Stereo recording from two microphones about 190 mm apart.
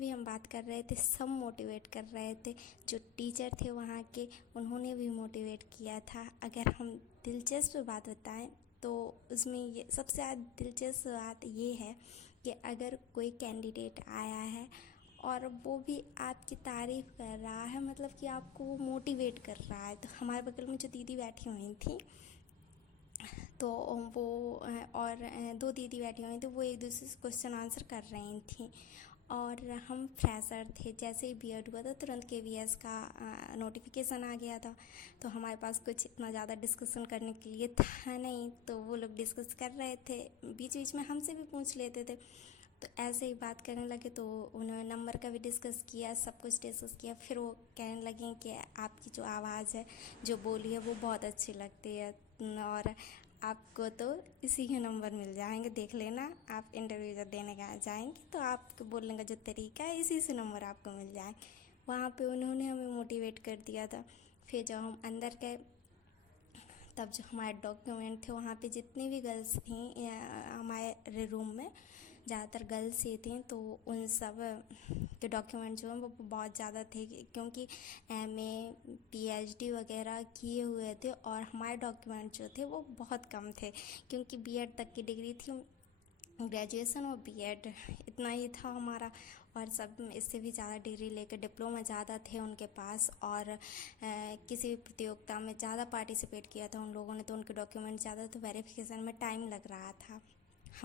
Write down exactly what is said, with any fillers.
भी हम बात कर रहे थे, सब मोटिवेट कर रहे थे। जो टीचर थे वहाँ के, उन्होंने भी मोटिवेट किया था। अगर हम दिलचस्प बात बताएं तो उसमें ये सबसे ज़्यादा दिलचस्प बात ये है कि अगर कोई कैंडिडेट आया है और वो भी आपकी तारीफ़ कर रहा है, मतलब कि आपको वो मोटिवेट कर रहा है। तो हमारे बगल में जो दीदी बैठी हुई थी, तो वो और दो दीदी बैठी हुई थी, वो एक दूसरे से क्वेश्चन आंसर कर रही थी। और हम फ्रेशर थे, जैसे ही बी एड हुआ था तुरंत के वी एस का नोटिफिकेशन आ गया था। तो हमारे पास कुछ इतना ज़्यादा डिस्कशन करने के लिए था नहीं, तो वो लोग डिस्कस कर रहे थे, बीच बीच में हमसे भी पूछ लेते थे। तो ऐसे ही बात करने लगे, तो उन्होंने नंबर का भी डिस्कस किया, सब कुछ डिस्कस किया। फिर वो कहने लगे कि आपकी जो आवाज़ है, जो बोली है, वो बहुत अच्छी लगती है और आपको तो इसी के नंबर मिल जाएंगे, देख लेना। आप इंटरव्यू जब देने का जाएंगे तो आपके बोलने का जो तरीका है, इसी से नंबर आपको मिल जाए। वहाँ पे उन्होंने हमें मोटिवेट कर दिया था। फिर जब हम अंदर गए, तब जो हमारे डॉक्यूमेंट थे, वहाँ पे जितनी भी गर्ल्स थी हमारे रूम में, ज़्यादातर गर्ल्स ही थी, तो उन सब के डॉक्यूमेंट जो हैं वो बहुत ज़्यादा थे, क्योंकि M A P H D वगैरह किए हुए थे। और हमारे डॉक्यूमेंट जो थे वो बहुत कम थे, क्योंकि बी एड तक की डिग्री थी, ग्रेजुएशन और बी एड इतना ही था हमारा। और सब इससे भी ज़्यादा डिग्री लेकर डिप्लोमा ज़्यादा थे उनके पास, और आ, किसी भी प्रतियोगिता में ज़्यादा पार्टिसिपेट किया था उन लोगों ने, तो उनके डॉक्यूमेंट ज़्यादा, तो वेरिफिकेशन में टाइम लग रहा था।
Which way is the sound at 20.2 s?
45° left (ahead or behind).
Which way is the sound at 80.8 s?
40° left (ahead or behind).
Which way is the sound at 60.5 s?
45° left (ahead or behind).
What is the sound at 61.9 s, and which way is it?
A woman's voice, 45° left (ahead or behind).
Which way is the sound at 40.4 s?
45° left (ahead or behind).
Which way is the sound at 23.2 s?
45° left (ahead or behind).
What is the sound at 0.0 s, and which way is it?
A woman's voice, 45° left (ahead or behind).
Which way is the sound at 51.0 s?
45° left (ahead or behind).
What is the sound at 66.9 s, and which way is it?
A woman's voice, 40° left (ahead or behind).